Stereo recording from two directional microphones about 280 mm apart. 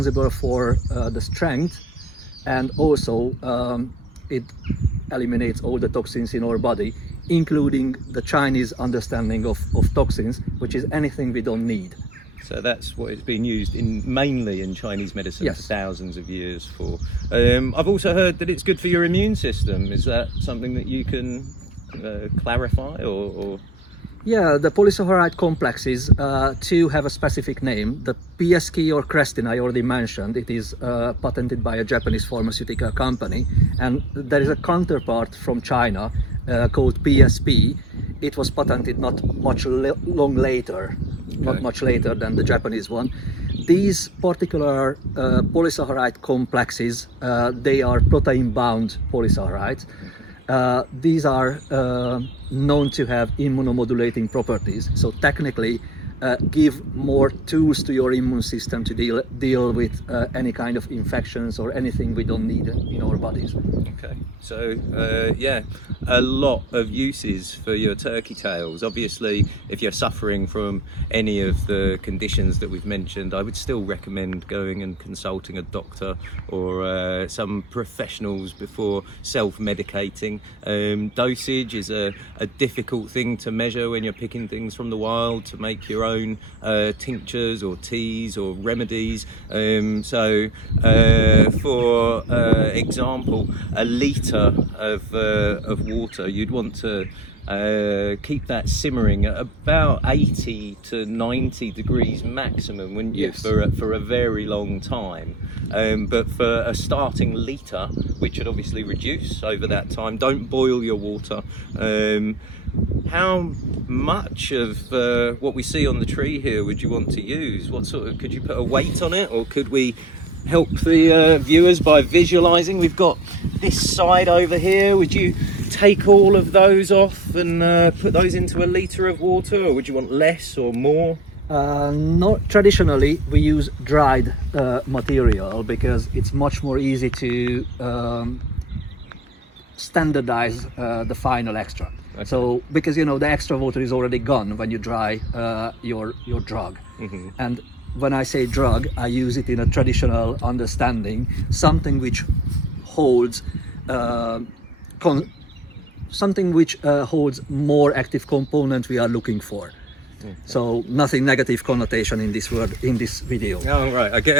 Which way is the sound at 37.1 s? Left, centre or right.
Centre.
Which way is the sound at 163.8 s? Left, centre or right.
Centre.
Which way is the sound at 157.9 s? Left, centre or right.
Centre.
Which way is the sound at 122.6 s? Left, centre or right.
Right.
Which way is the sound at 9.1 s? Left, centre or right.
Centre.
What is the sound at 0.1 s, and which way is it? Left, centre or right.
Speech, centre.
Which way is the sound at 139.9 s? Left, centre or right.
Centre.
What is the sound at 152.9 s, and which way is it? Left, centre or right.
Speech, centre.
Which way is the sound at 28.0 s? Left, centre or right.
Centre.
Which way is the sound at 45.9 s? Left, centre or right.
Centre.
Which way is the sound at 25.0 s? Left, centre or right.
Centre.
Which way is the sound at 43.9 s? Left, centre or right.
Centre.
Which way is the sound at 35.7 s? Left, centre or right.
Centre.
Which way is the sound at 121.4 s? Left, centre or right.
Right.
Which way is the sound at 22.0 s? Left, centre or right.
Centre.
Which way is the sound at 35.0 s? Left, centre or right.
Centre.